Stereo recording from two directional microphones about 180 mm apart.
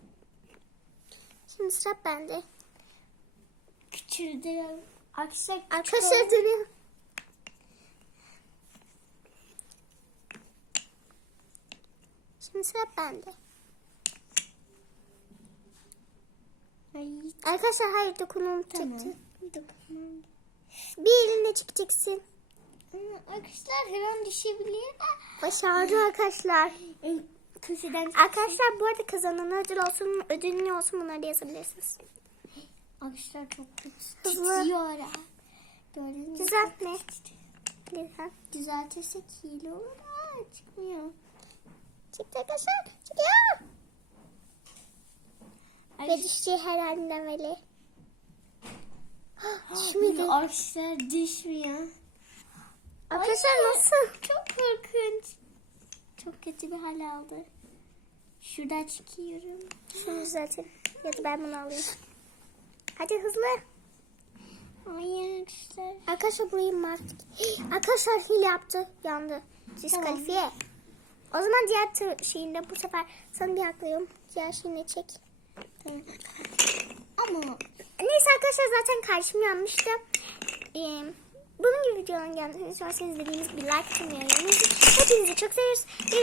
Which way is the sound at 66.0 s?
20° right (ahead or behind).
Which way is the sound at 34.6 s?
25° left (ahead or behind).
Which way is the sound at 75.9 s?
35° left (ahead or behind).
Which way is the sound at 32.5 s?
25° left (ahead or behind).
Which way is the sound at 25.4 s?
20° right (ahead or behind).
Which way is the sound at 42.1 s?
20° right (ahead or behind).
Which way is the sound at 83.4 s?
10° right (ahead or behind).